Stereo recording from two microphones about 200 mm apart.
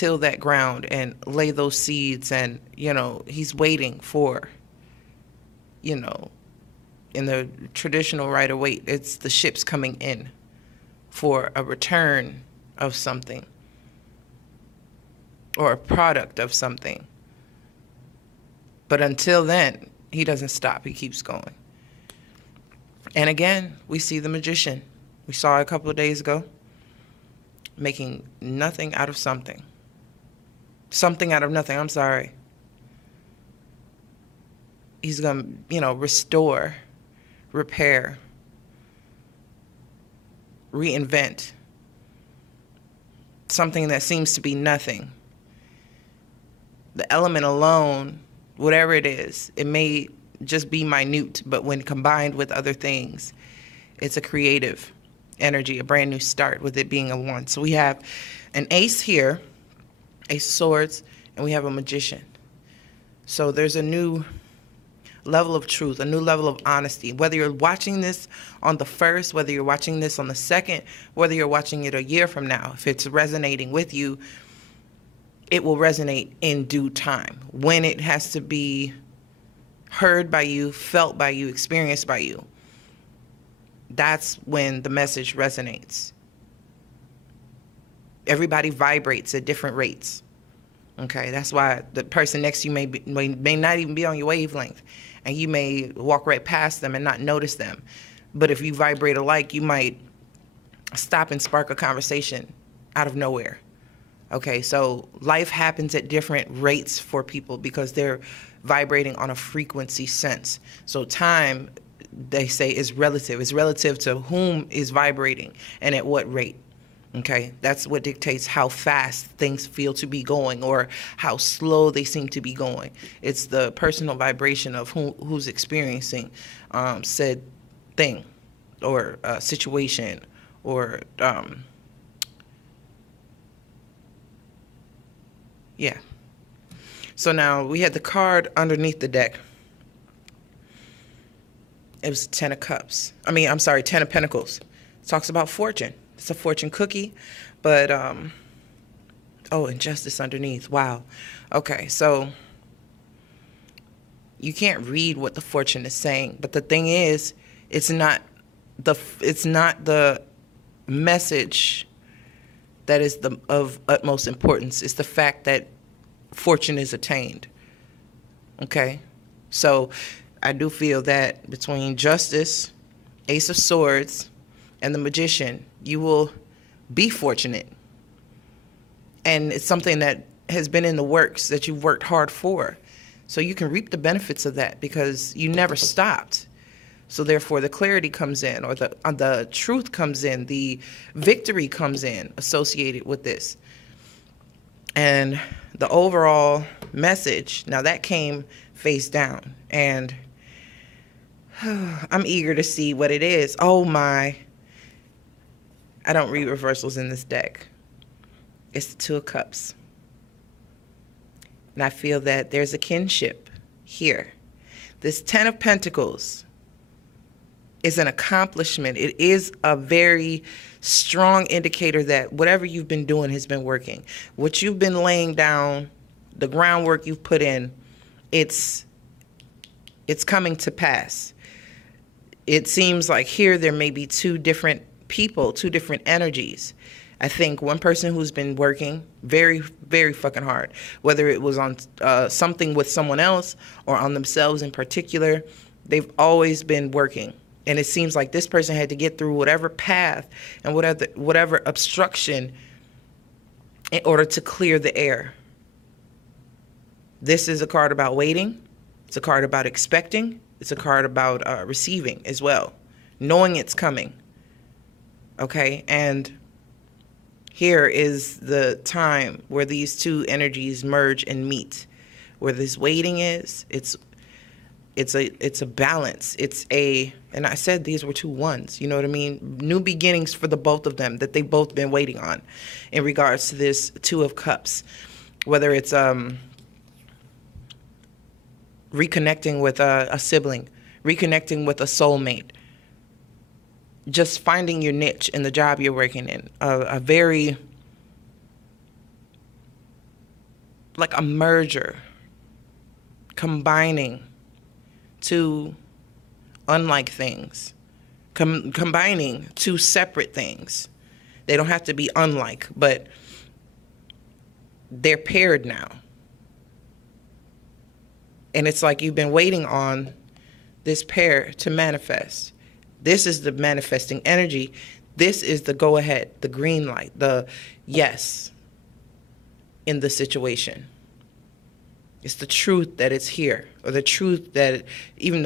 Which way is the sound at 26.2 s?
20° left (ahead or behind).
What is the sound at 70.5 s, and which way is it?
Speech, 10° left (ahead or behind).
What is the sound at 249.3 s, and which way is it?
Speech, 15° left (ahead or behind).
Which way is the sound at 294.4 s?
10° left (ahead or behind).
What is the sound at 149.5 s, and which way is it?
Speech, 20° left (ahead or behind).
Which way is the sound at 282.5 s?
10° left (ahead or behind).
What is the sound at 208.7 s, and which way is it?
Speech, 5° left (ahead or behind).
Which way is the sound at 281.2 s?
25° left (ahead or behind).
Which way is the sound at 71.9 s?
15° left (ahead or behind).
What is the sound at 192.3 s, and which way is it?
Speech, 25° left (ahead or behind).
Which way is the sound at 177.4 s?
10° left (ahead or behind).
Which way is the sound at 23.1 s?
15° left (ahead or behind).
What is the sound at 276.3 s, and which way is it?
Speech, 5° left (ahead or behind).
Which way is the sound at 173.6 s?
15° left (ahead or behind).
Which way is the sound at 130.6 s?
20° left (ahead or behind).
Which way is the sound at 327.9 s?
10° left (ahead or behind).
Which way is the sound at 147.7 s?
15° left (ahead or behind).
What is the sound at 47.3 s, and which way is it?
A woman's voice, 20° left (ahead or behind).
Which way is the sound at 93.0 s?
5° left (ahead or behind).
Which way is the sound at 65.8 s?
20° left (ahead or behind).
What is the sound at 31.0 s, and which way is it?
A woman's voice, 20° left (ahead or behind).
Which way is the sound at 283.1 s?
20° left (ahead or behind).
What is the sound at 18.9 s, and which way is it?
Speech, 20° left (ahead or behind).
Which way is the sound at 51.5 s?
20° left (ahead or behind).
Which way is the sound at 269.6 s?
10° left (ahead or behind).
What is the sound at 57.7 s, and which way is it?
Speech, 5° left (ahead or behind).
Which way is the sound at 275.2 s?
10° left (ahead or behind).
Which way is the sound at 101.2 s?
30° left (ahead or behind).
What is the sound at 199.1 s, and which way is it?
Speech, 10° left (ahead or behind).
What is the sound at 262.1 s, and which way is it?
Speech, 5° left (ahead or behind).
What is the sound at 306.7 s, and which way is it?
Speech, 15° left (ahead or behind).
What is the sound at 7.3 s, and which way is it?
Speech, 15° left (ahead or behind).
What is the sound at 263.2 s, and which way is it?
Speech, 20° left (ahead or behind).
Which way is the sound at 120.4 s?
20° left (ahead or behind).